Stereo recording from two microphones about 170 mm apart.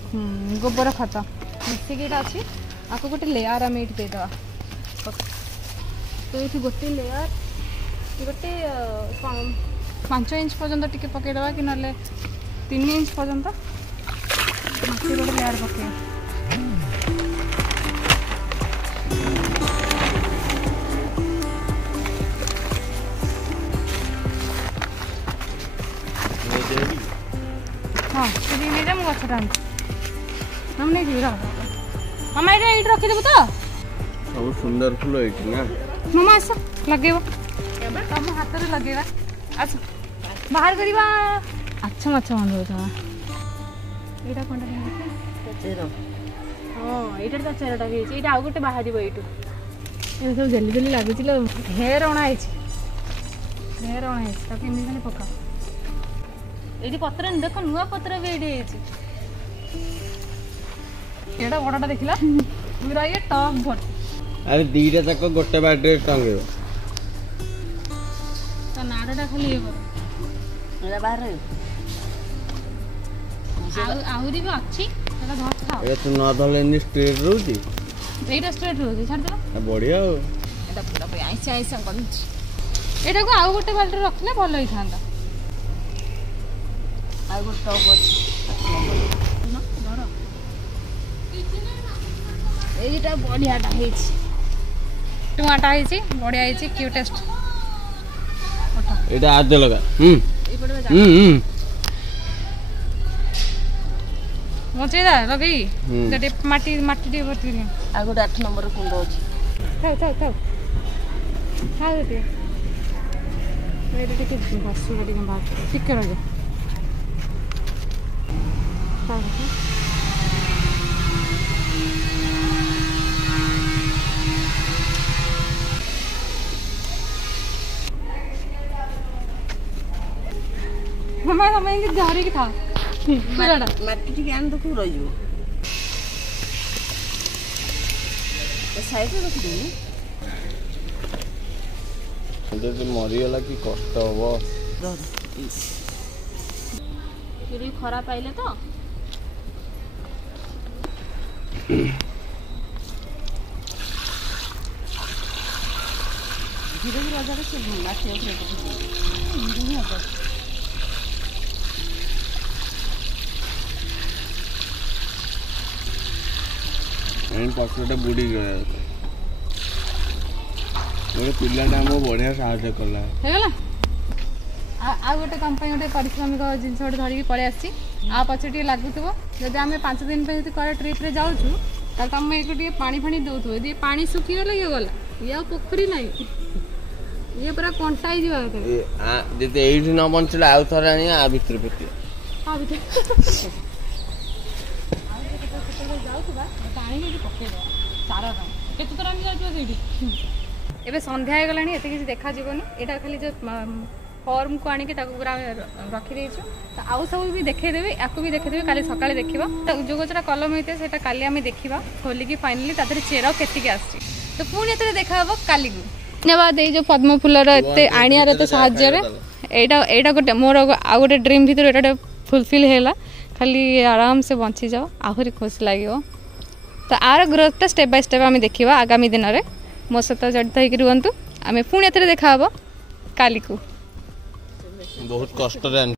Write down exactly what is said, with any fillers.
गोबर खत मिसिक अच्छी आपको गोटे लेयर आम ये देदेवा तो ये गोटे लेयर गोटे पांच इंच पर्यंत टिके पकईदे कि ना तीन इंच पर्यंत गोटे लेयर पकड़ हाँ नहीं जा मुझे गछटा हम नहीं जी मामा ये ये रखिदेबू तो सब सुंदर फूल है मामा आस लगे तुम हाथ में लगेगा आस बाहर करवा अच्छा माछ बंद होता यहाँ कौन हाँ यहाँ चेरटा भी आउ गोटे बाहर ये सब जेली जेली लगे हेयर अणाई हेयर अणाई खाली पका ये पत्र देख नुआ पत्र भी ये बड़ाटा देखला पूरा ये टॉप भर्ती अरे दीटा तक गोटे बाटे टंगे तो नाड़ाटा खाली ये कर बाहर आहरी भी अच्छी ये तू न धले स्ट्रेट रोची एटा स्ट्रेट रोची छाड़ दे बढ़िया हो एटा पूरा पूरा आइसा आइसा करछ एटा को आउ गोटे बाल्टी रखले भलो ही थांदा आउ गोटे टॉप अछि न धर एटा बढ़ियाटा हेछि टमाटा हेछि बढ़िया हेछि क्यूटेस्ट एटा आदे लगा हम ए पड़े जा हम मोचेदा लगे गटे माटी माटी दे भर्ती आ गोटे आठ नंबर कुंड अछि खाओ खाओ खाओ खाओ दे मेरे टिके भासु गटी के बात टिके रह जा मम्मा हमें इनके झाड़ी की था माटी टी आन देखो रह जो ए साइड रे रख दे जे मरी वाला की कष्ट हो पूरी खरा पाइले तो धीरे धीरे आजारे से माटी ऊपर पकड़ एंड पक्षटा बुड़ी गया मोर पिल्लाटा हमो बढ़िया सहायता करला हे गेला आ गोटे कंपनी गोटे परिश्रमिक जिनस गोटे धरिकी पड़े आसी आ पछे लागुथबो जदि आमे पाँच दिन पे जदि करे ट्रिप रे जाउछु त तमे एको टी पानी फानी दउथबो यदि पानी सुखी गला ये गला या पोखरी नाही ये पूरा कंटाई जीवा ए आ जदि एठी न बंचला आउ थरा आनी आ भीतर पेटी आ भीतर आ भीतर जाउथबा पानी के पके दो सारा काम केते तरह मी जाउथबा सेठी एबे संध्या हे गलानी एते किसी देखा जीवनी एटा खाली जो फॉर्म को आनी के ताको पूरा रखी देछु त आउ सब भी देखे देबे याको भी देखे देबे काली सकाळे देखिबा त जो गचरा कलम हेते सेटा काली हमें देखिबा खोली की फाइनली तातर चेरा केति के आछि तो पुणी एते देखा हबो काली गु धन्यवाद ए जो पद्म फूलर एते आनिया रे सहाय्य रे एटा एटा गोटे मोर आ गोटे ड्रीम भीतर एटा फुलफिल हेला खाली आराम से बंची जाओ आहुरी खुश लागियो तो are growth step by step आम देखा आगामी दिन में मो सहित जड़ित होकर रुहतु आम पुणी एथे देखा काली को बहुत कष्ट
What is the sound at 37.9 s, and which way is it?
Speech, 5° right (ahead or behind).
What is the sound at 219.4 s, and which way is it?
Speech, 5° left (ahead or behind).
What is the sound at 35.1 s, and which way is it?
Speech, 15° left (ahead or behind).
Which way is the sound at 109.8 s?
50° right (ahead or behind).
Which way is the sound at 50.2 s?
25° right (ahead or behind).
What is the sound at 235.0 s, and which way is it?
Speech, 40° left (ahead or behind).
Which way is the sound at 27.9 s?
20° left (ahead or behind).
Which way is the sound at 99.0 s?
35° right (ahead or behind).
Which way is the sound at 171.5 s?
40° left (ahead or behind).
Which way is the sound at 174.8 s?
15° right (ahead or behind).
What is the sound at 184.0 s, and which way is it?
Speech, 30° left (ahead or behind).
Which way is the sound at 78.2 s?
5° right (ahead or behind).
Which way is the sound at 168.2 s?
55° left (ahead or behind).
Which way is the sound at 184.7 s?
Centre (ahead or behind).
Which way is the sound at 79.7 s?
50° right (ahead or behind).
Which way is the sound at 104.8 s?
10° left (ahead or behind).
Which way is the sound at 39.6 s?
5° right (ahead or behind).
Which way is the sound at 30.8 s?
15° left (ahead or behind).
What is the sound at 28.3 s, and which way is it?
Speech, 25° left (ahead or behind).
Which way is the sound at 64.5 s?
30° right (ahead or behind).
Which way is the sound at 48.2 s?
Centre (ahead or behind).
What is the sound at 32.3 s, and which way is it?
Speech, 15° right (ahead or behind).